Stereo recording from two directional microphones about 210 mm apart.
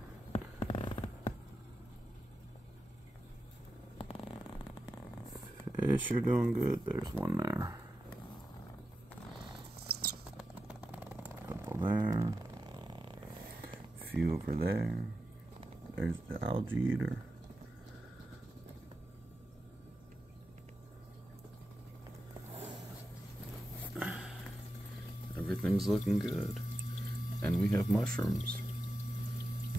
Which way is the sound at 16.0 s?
65° right (ahead or behind).